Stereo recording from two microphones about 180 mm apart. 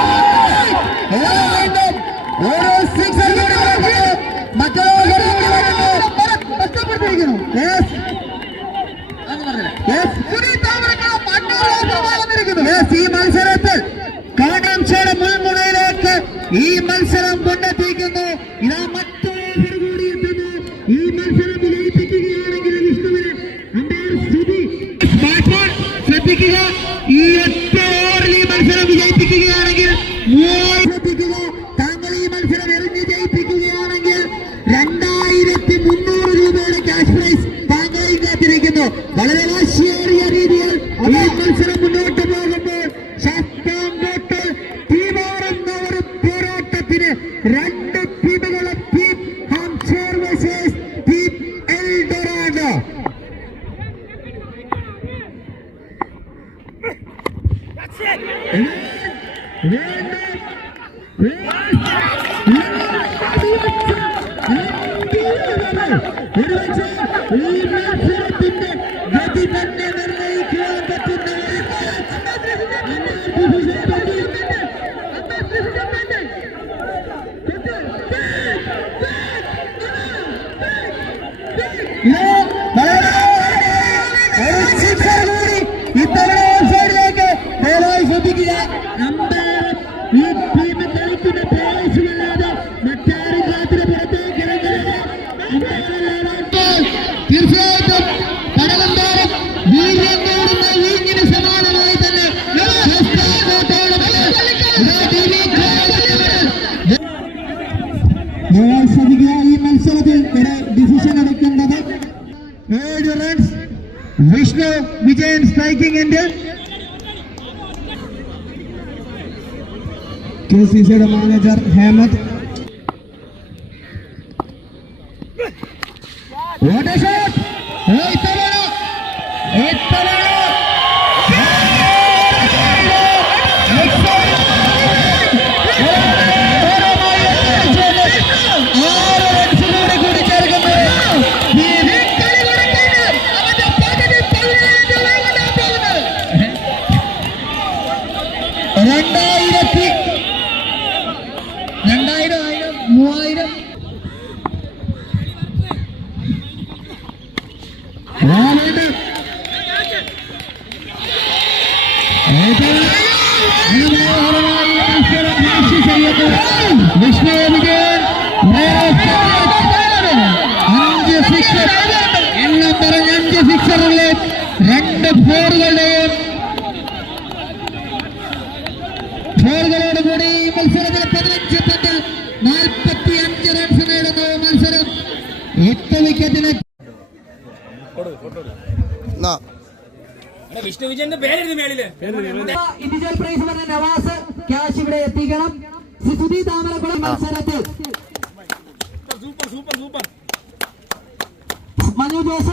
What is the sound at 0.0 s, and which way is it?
Music, 30° left (ahead or behind).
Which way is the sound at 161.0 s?
80° left.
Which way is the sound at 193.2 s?
40° right (ahead or behind).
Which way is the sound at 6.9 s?
25° left (ahead or behind).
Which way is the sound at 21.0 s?
90° left.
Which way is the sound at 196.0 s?
50° right (ahead or behind).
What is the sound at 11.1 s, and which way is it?
Music, 25° left (ahead or behind).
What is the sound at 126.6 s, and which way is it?
Vehicle, 5° right (ahead or behind).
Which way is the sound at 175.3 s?
5° right (ahead or behind).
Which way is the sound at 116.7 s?
35° left (ahead or behind).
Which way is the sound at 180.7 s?
65° left (ahead or behind).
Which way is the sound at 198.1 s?
70° left (ahead or behind).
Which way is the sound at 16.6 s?
25° left (ahead or behind).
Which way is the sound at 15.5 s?
20° left (ahead or behind).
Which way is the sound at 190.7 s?
70° left (ahead or behind).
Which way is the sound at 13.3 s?
20° left (ahead or behind).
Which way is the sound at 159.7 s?
90° left.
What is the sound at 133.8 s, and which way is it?
Run, centre (ahead or behind).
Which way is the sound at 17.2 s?
25° left (ahead or behind).